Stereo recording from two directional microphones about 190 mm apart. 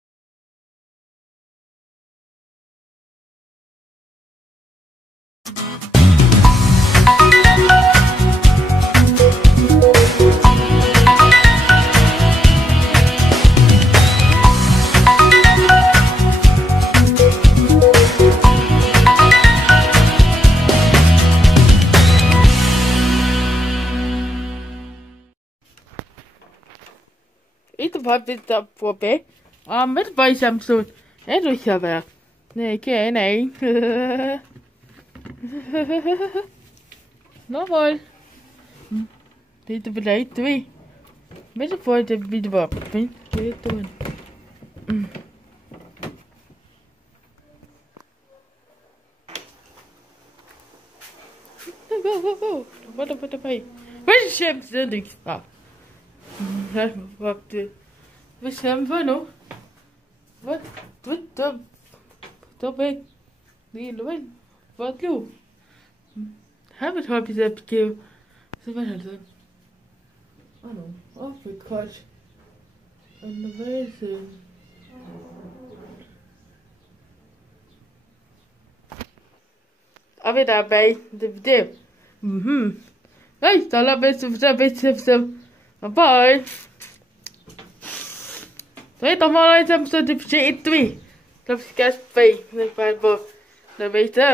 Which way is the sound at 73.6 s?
20° right (ahead or behind).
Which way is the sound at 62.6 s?
5° left (ahead or behind).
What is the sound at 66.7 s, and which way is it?
Speech, 5° left (ahead or behind).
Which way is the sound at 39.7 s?
Centre (ahead or behind).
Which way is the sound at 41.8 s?
Centre (ahead or behind).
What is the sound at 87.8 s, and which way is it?
Rub, 10° left (ahead or behind).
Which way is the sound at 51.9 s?
5° right (ahead or behind).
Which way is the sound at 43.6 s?
25° left (ahead or behind).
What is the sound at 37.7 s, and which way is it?
Speech, centre (ahead or behind).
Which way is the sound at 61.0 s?
15° left (ahead or behind).